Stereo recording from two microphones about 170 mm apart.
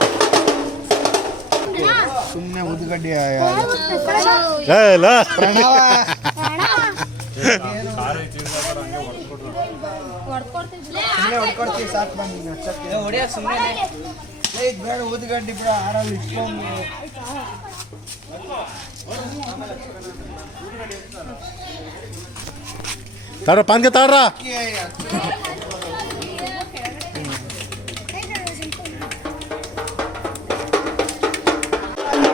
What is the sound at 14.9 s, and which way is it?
Speech, 30° right (ahead or behind).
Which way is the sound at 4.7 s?
Centre (ahead or behind).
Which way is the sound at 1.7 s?
75° right (ahead or behind).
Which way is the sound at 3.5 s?
25° right (ahead or behind).